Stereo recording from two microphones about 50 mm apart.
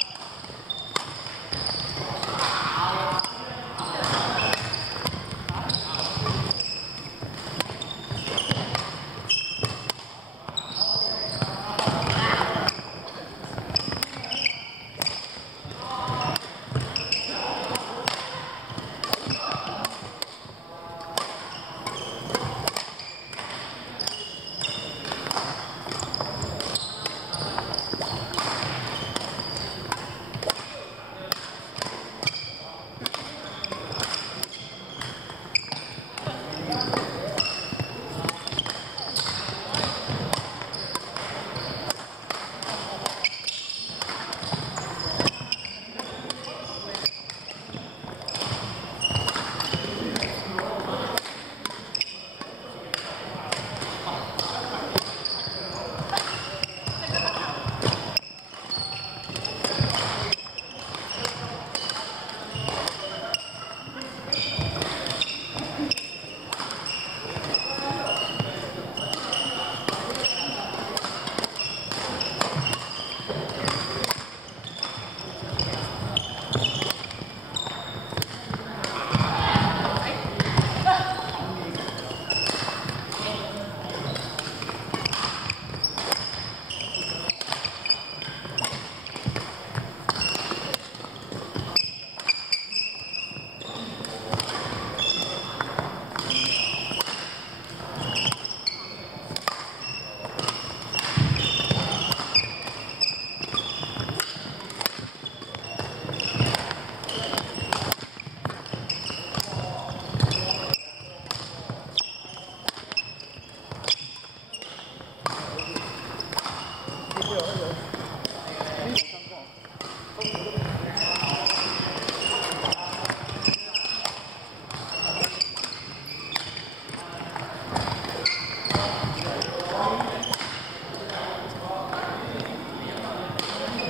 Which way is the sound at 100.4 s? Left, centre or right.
Right.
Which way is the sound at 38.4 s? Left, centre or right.
Right.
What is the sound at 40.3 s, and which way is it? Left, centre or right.
Basketball bounce, centre.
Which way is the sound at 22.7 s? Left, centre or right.
Right.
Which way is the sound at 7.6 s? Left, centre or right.
Right.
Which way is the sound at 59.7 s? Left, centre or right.
Right.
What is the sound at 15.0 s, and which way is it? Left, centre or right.
Basketball bounce, left.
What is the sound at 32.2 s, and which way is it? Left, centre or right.
Ping, right.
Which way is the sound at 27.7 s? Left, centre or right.
Right.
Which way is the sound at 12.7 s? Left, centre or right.
Left.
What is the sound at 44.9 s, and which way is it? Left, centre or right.
Basketball bounce, right.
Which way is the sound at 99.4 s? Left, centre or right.
Right.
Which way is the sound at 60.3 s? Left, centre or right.
Right.